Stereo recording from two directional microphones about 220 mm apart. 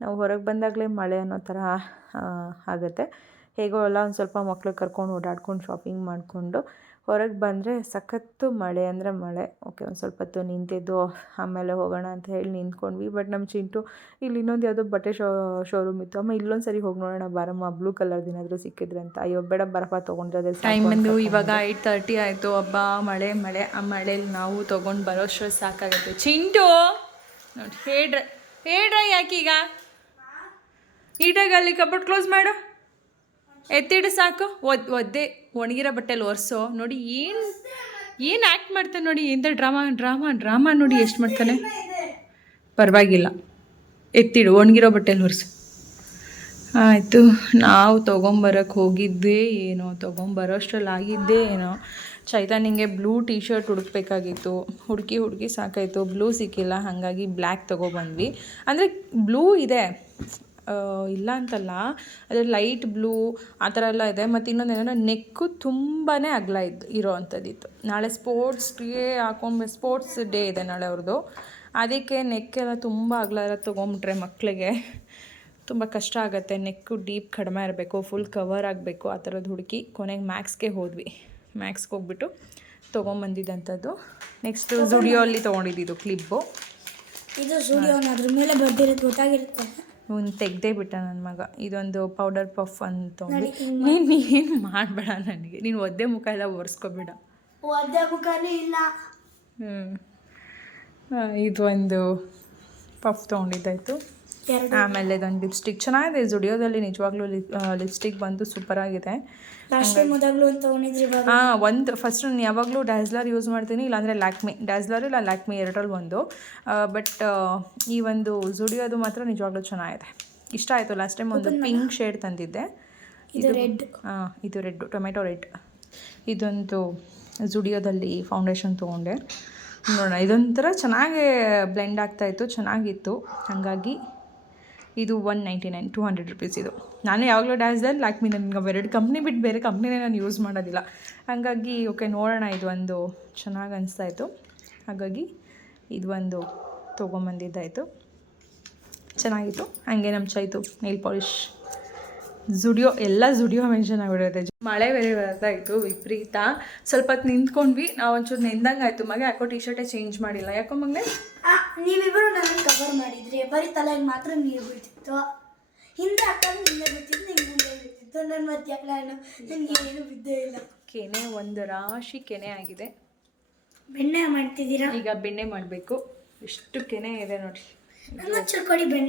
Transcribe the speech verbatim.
ನಾವು ಹೊರಗೆ ಬಂದಾಗಲೇ ಮಳೆ ಅನ್ನೋ ಥರ ಆಗುತ್ತೆ. ಹೇಗೋ ಎಲ್ಲ ಒಂದು ಸ್ವಲ್ಪ ಮಕ್ಳು ಕರ್ಕೊಂಡು ಓಡಾಡ್ಕೊಂಡು ಶಾಪಿಂಗ್ ಮಾಡಿಕೊಂಡು ಹೊರಗೆ ಬಂದರೆ ಸಖತ್ತು ಮಳೆ ಅಂದರೆ ಮಳೆ. ಓಕೆ, ಒಂದು ಸ್ವಲ್ಪ ಹೊತ್ತು ನಿಂತಿದ್ದು ಆಮೇಲೆ ಹೋಗೋಣ ಅಂತ ಹೇಳಿ ನಿಂತ್ಕೊಂಡ್ವಿ. ಬಟ್ ನಮ್ಮ ಚಿಂಟು ಇಲ್ಲಿ ಇನ್ನೊಂದು ಯಾವುದೋ ಬಟ್ಟೆ ಶೋ ಶೋರೂಮ್ ಇತ್ತು, ಅಮ್ಮ ಇಲ್ಲೊಂದು ಸರಿ ಹೋಗಿ ನೋಡೋಣ ಬಾರಮ್ಮ, ಬ್ಲೂ ಕಲರ್ದು ಏನಾದರೂ ಸಿಕ್ಕಿದ್ರೆ ಅಂತ. ಅಯ್ಯೋ ಬೇಡ ಬರಪ್ಪ ತೊಗೊಂಡ್ರೆ ಟೈಮ್ ಬಂದು ಇವಾಗ ಏಯ್ಟ್ ತರ್ಟಿ ಆಯಿತು. ಹಬ್ಬ ಮಳೆ ಮಳೆ ಆ ಮಳೇಲಿ ನಾವು ತೊಗೊಂಡು ಬರೋಷ್ಟು ಸಾಕಾಗುತ್ತೆ. ಚಿಂಟು ನೋಡಿ ಹೇಳ್ರ ಹೇಳ್ರ ಯಾಕೀಗ ನೀಟಾಗಿ ಅಲ್ಲಿ ಕಬೋರ್ಡ್ ಕ್ಲೋಸ್ ಮಾಡು, ಎತ್ತಿಡು ಸಾಕು. ಒದ್ ಒದ್ದೆ ಒಣಗಿರೋ ಬಟ್ಟೆಲಿ ಒರೆಸೋ. ನೋಡಿ ಏನು ಏನು ಆ್ಯಕ್ಟ್ ಮಾಡ್ತಾನೆ ನೋಡಿ, ಎಂಥ ಡ್ರಾಮಾ ಡ್ರಾಮಾ ಡ್ರಾಮಾ ನೋಡಿ ಎಷ್ಟು ಮಾಡ್ತಾನೆ. ಪರವಾಗಿಲ್ಲ, ಎತ್ತಿಡು, ಒಣಗಿರೋ ಬಟ್ಟೆಲಿ ಒರೆಸು. ಆಯಿತು, ನಾವು ತೊಗೊಂಬರೋಕ್ಕೆ ಹೋಗಿದ್ದೇ ಏನೋ, ತೊಗೊಂಬರೋಷ್ಟರಲ್ಲಿ ಆಗಿದ್ದೇ ಏನೋ. ಚೈತನ್ಯಂಗೆ ಬ್ಲೂ ಟೀ ಶರ್ಟ್ ಹುಡುಕ್ಬೇಕಾಗಿತ್ತು, ಹುಡುಕಿ ಹುಡುಕಿ ಸಾಕಾಯಿತು, ಬ್ಲೂ ಸಿಕ್ಕಿಲ್ಲ. ಹಾಗಾಗಿ ಬ್ಲ್ಯಾಕ್ ತೊಗೊಬಂದ್ವಿ. ಅಂದರೆ ಬ್ಲೂ ಇದೆ, ಇಲ್ಲ ಅಂತಲ್ಲ, ಅದ್ರ ಲೈಟ್ ಬ್ಲೂ ಆ ಥರ ಎಲ್ಲ ಇದೆ. ಮತ್ತು ಇನ್ನೊಂದು ಏನಂದರೆ ನೆಕ್ಕು ತುಂಬಾ ಅಗಲ ಇದ್ದು ಇರೋ ಅಂಥದ್ದಿತ್ತು. ನಾಳೆ ಸ್ಪೋರ್ಟ್ಸ್ಗೆ ಹಾಕೊಂಡು ಸ್ಪೋರ್ಟ್ಸ್ ಡೇ ಇದೆ ನಾಳೆ ಅವ್ರದ್ದು, ಅದಕ್ಕೆ ನೆಕ್ಕೆಲ್ಲ ತುಂಬ ಅಗಲ ಇರೋದು ತೊಗೊಂಬಿಟ್ರೆ ಮಕ್ಕಳಿಗೆ ತುಂಬ ಕಷ್ಟ ಆಗುತ್ತೆ. ನೆಕ್ಕು ಡೀಪ್ ಕಡಿಮೆ ಇರಬೇಕು, ಫುಲ್ ಕವರ್ ಆಗಬೇಕು, ಆ ಥರದ್ದು ಹುಡುಕಿ ಕೊನೆಗೆ ಮ್ಯಾಕ್ಸ್ಗೆ ಹೋದ್ವಿ. ಮ್ಯಾಕ್ಸ್ಗೆ ಹೋಗ್ಬಿಟ್ಟು ತೊಗೊಂಬಂದಿದ್ದಂಥದ್ದು. ನೆಕ್ಸ್ಟು ಝುಡಿಯೋಲ್ಲಿ ತೊಗೊಂಡಿದ್ದು ಕ್ಲಿಪ್ಪು. ಇದು ಝುಡಿಯೋ ಅದ್ರ ಮೇಲೆ ಬರ್ದಿರೋದು ಗೊತ್ತಾಗಿರುತ್ತೆ. ಒಂದು ತೆಗ್ದೇ ಬಿಟ್ಟ ನನ್ನ ಮಗ. ಇದೊಂದು ಪೌಡರ್ ಪಫ್ ಅಂತ ನೀನು ಏನು ಮಾಡಬೇಡ ನನಗೆ, ನೀನು ಒದ್ದೆ ಮುಖ ಎಲ್ಲ ಒರೆಸ್ಕೊಬೇಡ. ಒದ್ದೆ ಮುಖನೇ ಇಲ್ಲ. ಹ್ಞೂ ಇದು ಒಂದು ಪಫ್ ತೊಗೊಂಡಿದ್ದಾಯಿತು. ಆಮೇಲೆ ಇದೊಂದು ಲಿಪ್ಸ್ಟಿಕ್ ಚೆನ್ನಾಗಿದೆ ಝುಡಿಯೋದಲ್ಲಿ, ನಿಜವಾಗ್ಲೂ ಲಿಪ್ಸ್ಟಿಕ್ ಬಂದು ಸೂಪರಾಗಿದೆ. ಹಾಂ, ಒಂದು ಫಸ್ಟ್ ನಾನು ಯಾವಾಗಲೂ ಡ್ಯಾಸ್ಲರ್ ಯೂಸ್ ಮಾಡ್ತೀನಿ, ಇಲ್ಲಾಂದರೆ ಲ್ಯಾಕ್ಮಿ. ಡ್ಯಾಸ್ಲರ್ ಇಲ್ಲ ಲ್ಯಾಕ್ಮಿ ಎರಡರಲ್ಲಿ ಒಂದು. ಬಟ್ ಈ ಒಂದು ಝುಡಿಯೋದು ಮಾತ್ರ ನಿಜವಾಗ್ಲೂ ಚೆನ್ನಾಗಿದೆ, ಇಷ್ಟ ಆಯಿತು. ಲಾಸ್ಟ್ ಟೈಮ್ ಒಂದು ಪಿಂಕ್ ಶೇಡ್ ತಂದಿದ್ದೆ, ಇದು ರೆಡ್. ಹಾಂ, ಇದು ರೆಡ್, ಟೊಮೆಟೊ ರೆಡ್. ಇದೊಂದು ಝುಡಿಯೋದಲ್ಲಿ ಫೌಂಡೇಶನ್ ತೊಗೊಂಡೆ. ನೋಡೋಣ, ಇದೊಂಥರ ಚೆನ್ನಾಗೇ ಬ್ಲೆಂಡ್ ಆಗ್ತಾಯಿತ್ತು, ಚೆನ್ನಾಗಿತ್ತು. ಹಾಗಾಗಿ ಇದು one ninety nine two hundred rupees ಇದು. ನಾನು ಯಾವಾಗಲೂ ಡ್ಯಾಸ್ಲರ್ ಲ್ಯಾಕ್ಮಿ, ನನಗೆ ಅವೆರಡು ಕಂಪ್ನಿ ಬಿಟ್ಟು ಬೇರೆ ಕಂಪ್ನಿನೇ ನಾನು ಯೂಸ್ ಮಾಡೋದಿಲ್ಲ. ಹಾಗಾಗಿ ಓಕೆ ನೋಡೋಣ, ಇದು ಒಂದು ಚೆನ್ನಾಗಿ ಅನಿಸ್ತಾಯಿತ್ತು. ಹಾಗಾಗಿ ಇದು ಒಂದು ತೊಗೊಂಬಂದಿದ್ದಾಯಿತು, ಚೆನ್ನಾಗಿತ್ತು. ಹಾಗೆ ನಮ್ಮ ಚೈತು ನೈಲ್ ಪಾಲಿಶ್ ಝುಡಿಯೋ, ಎಲ್ಲ ಝುಡಿಯೋ ಮೆನ್ಷನ್ ಆಗಿಬಿಡುತ್ತೆ. ಮಳೆ ಬೇರೆ ಬರ್ತಾಯಿತ್ತು ವಿಪರೀತ. ಸ್ವಲ್ಪ ಹೊತ್ತು ನಿಂತ್ಕೊಂಡ್ವಿ, ನಾವು ಒಂಚೂರು ನೆಂದಂಗೆ ಆಯಿತು. ಮಗ ಯಾಕೋ ಟಿ ಶರ್ಟೇ ಚೇಂಜ್ ಮಾಡಿಲ್ಲ. ಯಾಕೋ ಮಗನೇ ನೀವಿಬ್ಬರು ನನಗೆ ಕವರ್ ಮಾಡಿದ್ರಿ, ಬರೀ ತಲೆಗೆ ಮಾತ್ರ ನೀರು ಬೀಳ್ತಿತ್ತು. ಹಿಂದೆ ಹಾಕೊಂಡು ಹಿಂದೆ ಬಿಡ್ತಿತ್ತು, ನಿಂಗೆ ಮುಂದೆ ಬಿಡ್ತಿತ್ತು. ನನ್ನ ಮಧ್ಯ ನಾನು ನನಗೆ ಏನು ಬಿದ್ದೇ ಇಲ್ಲ. ಕೆನೆ ಒಂದು ರಾಶಿ ಕೆನೆ ಆಗಿದೆ. ಬೆಣ್ಣೆ ಮಾಡ್ತಿದ್ದೀರಾ? ಈಗ ಬೆಣ್ಣೆ ಮಾಡಬೇಕು. ಎಷ್ಟು ಕೆನೆ ಇದೆ ನೋಡಿ. ನನ್ನ ಕೊಡಿ ಬೆಣ್ಣೆ.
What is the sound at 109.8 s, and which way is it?
Speech, 40° right (ahead or behind).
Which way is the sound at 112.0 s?
5° left (ahead or behind).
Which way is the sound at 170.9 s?
10° left (ahead or behind).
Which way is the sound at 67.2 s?
10° left (ahead or behind).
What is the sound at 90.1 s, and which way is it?
Speech, 5° left (ahead or behind).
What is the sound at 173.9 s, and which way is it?
A woman's voice, 55° left (ahead or behind).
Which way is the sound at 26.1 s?
5° right (ahead or behind).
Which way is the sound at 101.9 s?
5° left (ahead or behind).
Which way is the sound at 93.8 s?
20° left (ahead or behind).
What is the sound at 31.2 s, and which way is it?
A woman's voice, centre (ahead or behind).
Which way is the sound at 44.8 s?
5° left (ahead or behind).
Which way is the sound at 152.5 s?
5° left (ahead or behind).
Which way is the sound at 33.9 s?
Centre (ahead or behind).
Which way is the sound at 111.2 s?
5° left (ahead or behind).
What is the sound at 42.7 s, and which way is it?
A woman's voice, 5° left (ahead or behind).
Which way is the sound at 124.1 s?
5° left (ahead or behind).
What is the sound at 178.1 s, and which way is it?
A woman's voice, 55° left (ahead or behind).